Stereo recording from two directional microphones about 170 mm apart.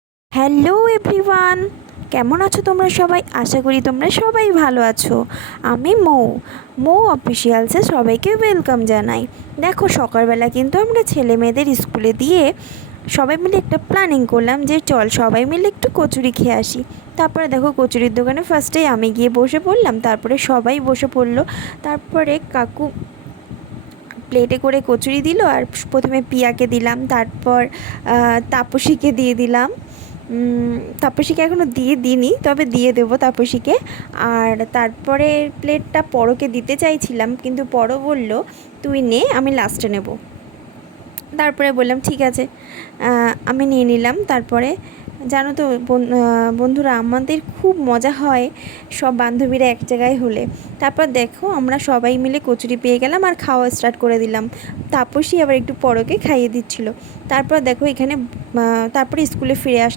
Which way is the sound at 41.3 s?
55° right (ahead or behind).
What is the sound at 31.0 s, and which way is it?
A woman's voice, 60° right (ahead or behind).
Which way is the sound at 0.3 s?
75° right (ahead or behind).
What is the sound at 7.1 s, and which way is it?
Speech, 75° right (ahead or behind).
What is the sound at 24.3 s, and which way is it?
A woman's voice, 65° right (ahead or behind).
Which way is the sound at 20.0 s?
65° right (ahead or behind).